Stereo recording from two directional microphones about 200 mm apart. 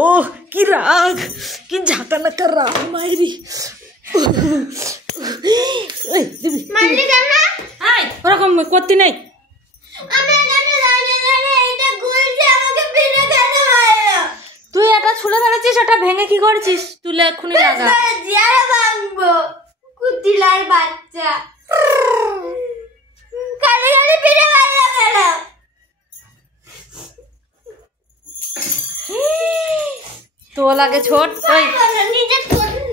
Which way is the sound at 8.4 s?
35° right (ahead or behind).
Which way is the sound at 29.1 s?
10° right (ahead or behind).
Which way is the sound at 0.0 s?
10° right (ahead or behind).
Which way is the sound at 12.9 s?
15° right (ahead or behind).